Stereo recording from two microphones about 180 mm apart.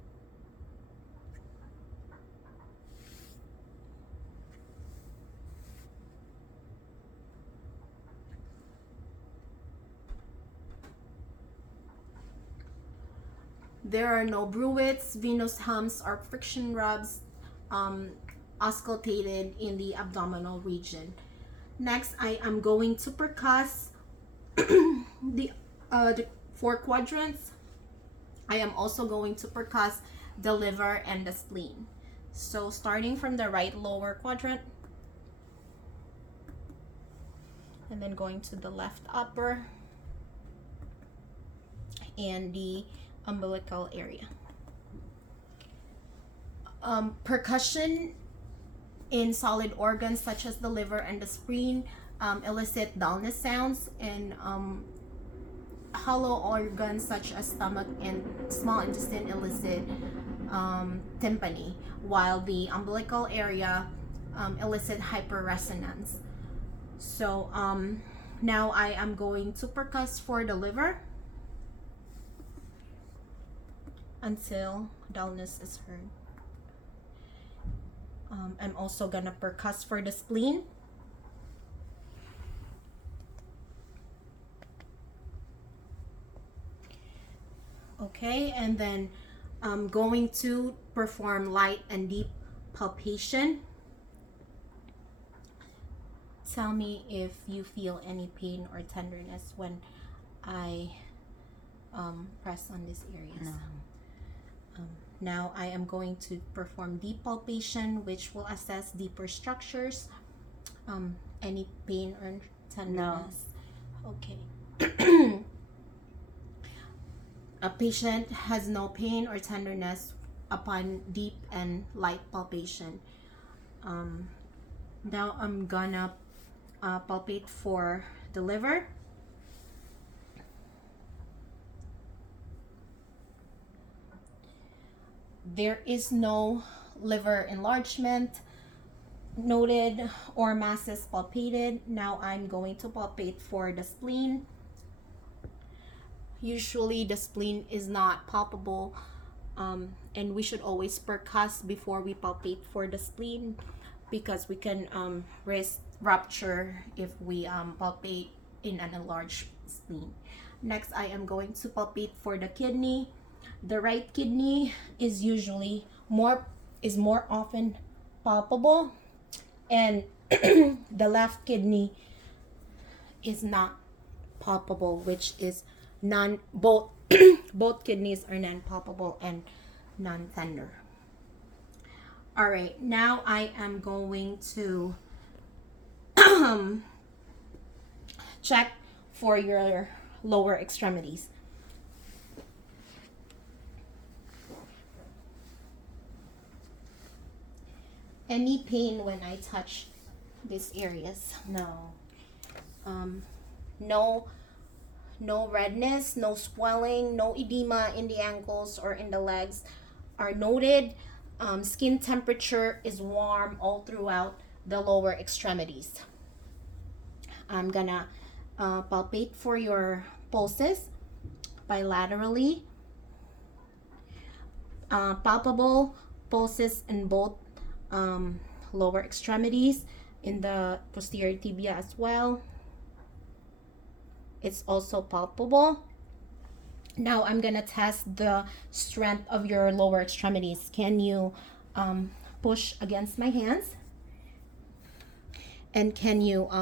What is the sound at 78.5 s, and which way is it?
A woman's voice, 30° right (ahead or behind).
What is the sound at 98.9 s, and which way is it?
A woman's voice, 25° right (ahead or behind).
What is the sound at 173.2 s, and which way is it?
A woman's voice, 35° right (ahead or behind).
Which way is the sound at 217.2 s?
40° right (ahead or behind).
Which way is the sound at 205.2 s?
45° right (ahead or behind).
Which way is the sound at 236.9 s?
55° right (ahead or behind).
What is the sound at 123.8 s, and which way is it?
Speech, 15° right (ahead or behind).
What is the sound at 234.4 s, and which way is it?
Speech, 45° right (ahead or behind).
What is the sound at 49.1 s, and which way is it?
A woman's voice, 15° right (ahead or behind).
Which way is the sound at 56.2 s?
10° right (ahead or behind).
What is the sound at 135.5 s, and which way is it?
A woman's voice, 30° right (ahead or behind).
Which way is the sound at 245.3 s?
65° right (ahead or behind).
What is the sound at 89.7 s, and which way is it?
A woman's voice, 15° right (ahead or behind).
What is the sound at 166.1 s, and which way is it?
A woman's voice, 35° right (ahead or behind).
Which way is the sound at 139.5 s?
35° right (ahead or behind).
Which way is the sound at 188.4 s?
35° right (ahead or behind).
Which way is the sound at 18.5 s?
15° right (ahead or behind).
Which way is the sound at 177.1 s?
45° right (ahead or behind).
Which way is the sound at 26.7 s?
20° right (ahead or behind).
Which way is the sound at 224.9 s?
50° right (ahead or behind).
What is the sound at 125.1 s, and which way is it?
A woman's voice, 15° right (ahead or behind).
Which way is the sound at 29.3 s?
20° right (ahead or behind).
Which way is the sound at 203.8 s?
45° right (ahead or behind).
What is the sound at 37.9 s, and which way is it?
Speech, 40° right (ahead or behind).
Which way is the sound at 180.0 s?
15° right (ahead or behind).